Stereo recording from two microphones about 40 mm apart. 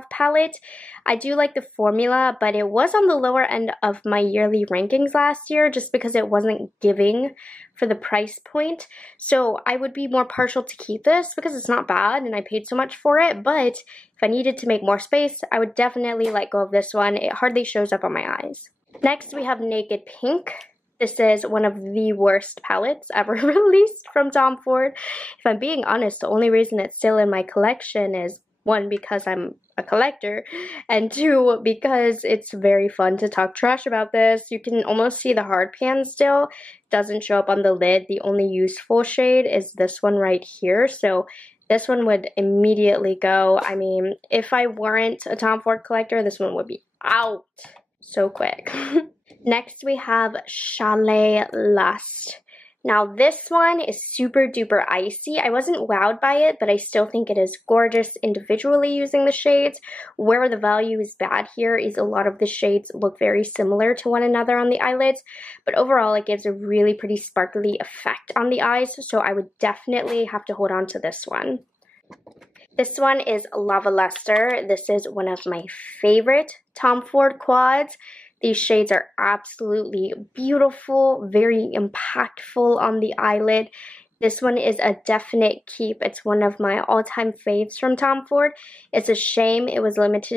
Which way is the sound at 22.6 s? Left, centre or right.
Left.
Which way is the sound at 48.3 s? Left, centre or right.
Left.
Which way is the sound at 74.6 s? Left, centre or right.
Left.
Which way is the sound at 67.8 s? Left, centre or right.
Left.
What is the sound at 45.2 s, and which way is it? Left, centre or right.
A woman's voice, left.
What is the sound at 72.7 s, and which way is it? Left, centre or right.
Speech, left.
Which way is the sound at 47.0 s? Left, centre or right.
Centre.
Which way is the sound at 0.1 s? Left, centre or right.
Left.